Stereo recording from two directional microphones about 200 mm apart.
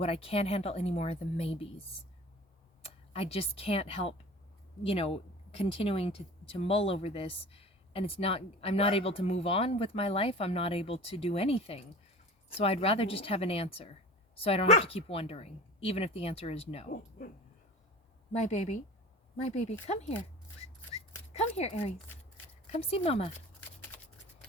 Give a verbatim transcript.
What I can't handle anymore are the maybes. I just can't help, you know, continuing to, to mull over this, and it's not, I'm not able to move on with my life. I'm not able to do anything. So I'd rather just have an answer, so I don't have to keep wondering, even if the answer is no. My baby, my baby, come here. Come here, Aries. Come see Mama.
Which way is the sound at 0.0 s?
30° left (ahead or behind).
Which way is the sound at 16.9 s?
45° left (ahead or behind).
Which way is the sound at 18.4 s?
35° left (ahead or behind).